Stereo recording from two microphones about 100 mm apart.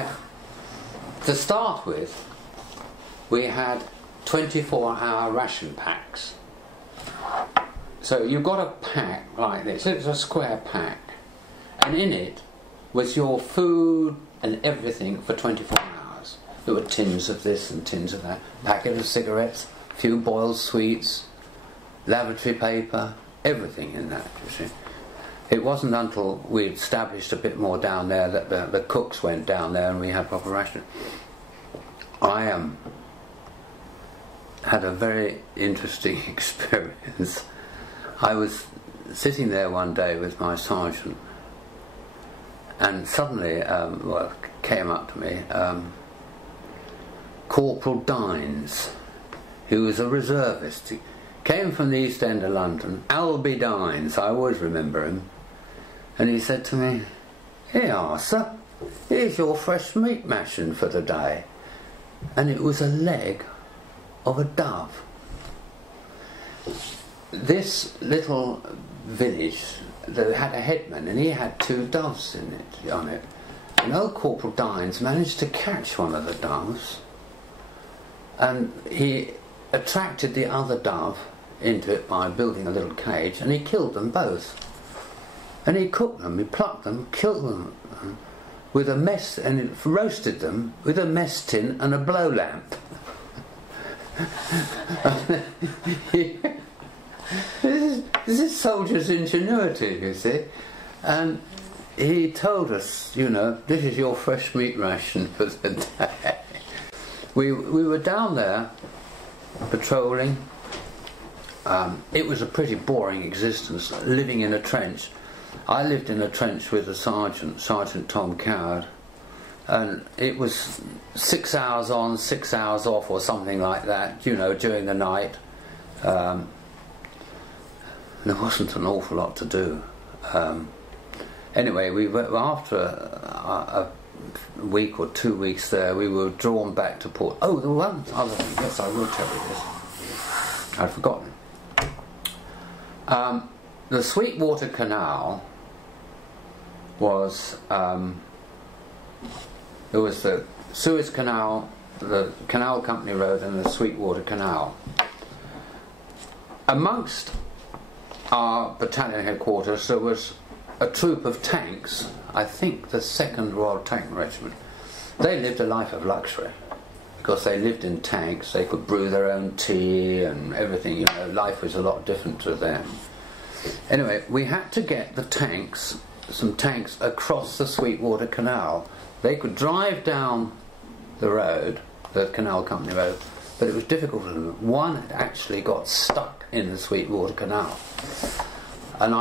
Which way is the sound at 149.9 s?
40° right (ahead or behind).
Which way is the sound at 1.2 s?
40° right (ahead or behind).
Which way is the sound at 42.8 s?
40° right (ahead or behind).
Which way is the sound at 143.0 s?
40° right (ahead or behind).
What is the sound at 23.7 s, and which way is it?
Speech, 40° right (ahead or behind).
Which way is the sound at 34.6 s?
35° right (ahead or behind).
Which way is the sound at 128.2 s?
40° right (ahead or behind).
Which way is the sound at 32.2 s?
40° right (ahead or behind).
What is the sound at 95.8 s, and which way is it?
Speech, 40° right (ahead or behind).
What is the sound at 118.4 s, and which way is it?
Speech, 40° right (ahead or behind).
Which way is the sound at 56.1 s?
40° right (ahead or behind).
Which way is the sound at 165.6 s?
40° right (ahead or behind).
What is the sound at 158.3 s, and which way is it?
Speech, 40° right (ahead or behind).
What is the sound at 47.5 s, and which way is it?
Speech, 35° right (ahead or behind).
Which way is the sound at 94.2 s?
40° right (ahead or behind).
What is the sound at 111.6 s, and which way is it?
Speech, 35° right (ahead or behind).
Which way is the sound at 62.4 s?
40° right (ahead or behind).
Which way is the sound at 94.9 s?
40° right (ahead or behind).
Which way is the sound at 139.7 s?
Centre (ahead or behind).